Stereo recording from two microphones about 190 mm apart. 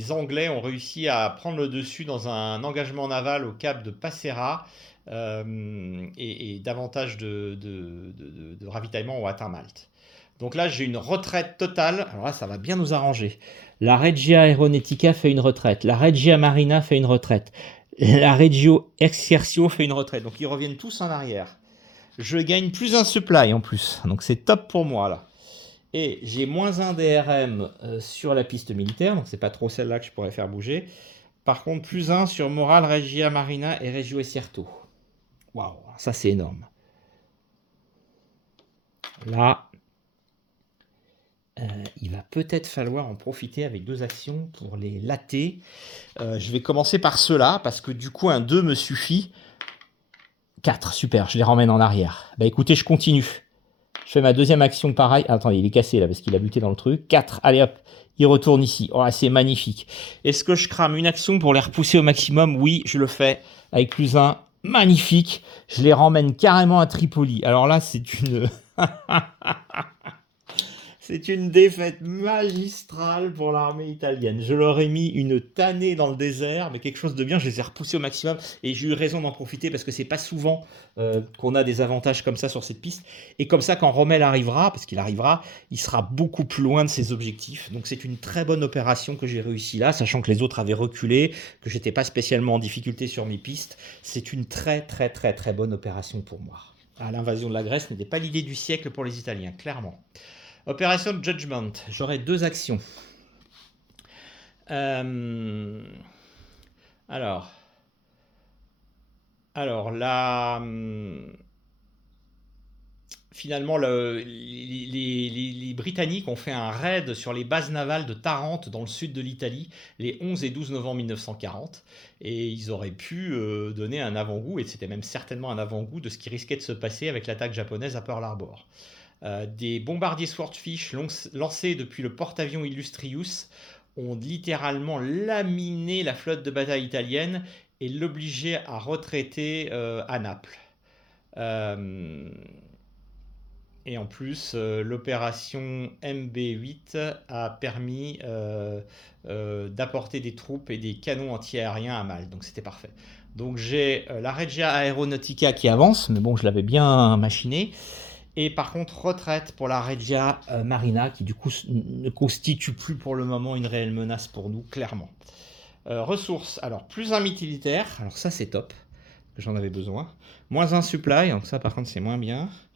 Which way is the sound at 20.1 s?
15° right (ahead or behind).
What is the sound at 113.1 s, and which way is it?
Speech, 5° right (ahead or behind).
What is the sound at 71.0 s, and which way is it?
Speech, 60° right (ahead or behind).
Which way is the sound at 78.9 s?
45° right (ahead or behind).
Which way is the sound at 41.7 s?
55° right (ahead or behind).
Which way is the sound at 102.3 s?
60° right (ahead or behind).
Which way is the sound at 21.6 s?
15° right (ahead or behind).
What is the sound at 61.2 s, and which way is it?
Speech, 30° right (ahead or behind).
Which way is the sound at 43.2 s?
65° right (ahead or behind).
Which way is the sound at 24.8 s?
15° right (ahead or behind).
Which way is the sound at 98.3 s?
5° left (ahead or behind).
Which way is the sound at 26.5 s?
45° right (ahead or behind).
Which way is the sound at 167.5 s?
30° right (ahead or behind).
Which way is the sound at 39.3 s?
50° right (ahead or behind).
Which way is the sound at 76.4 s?
30° right (ahead or behind).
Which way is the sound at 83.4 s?
55° right (ahead or behind).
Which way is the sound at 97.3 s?
30° right (ahead or behind).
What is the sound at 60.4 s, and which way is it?
Speech, 20° right (ahead or behind).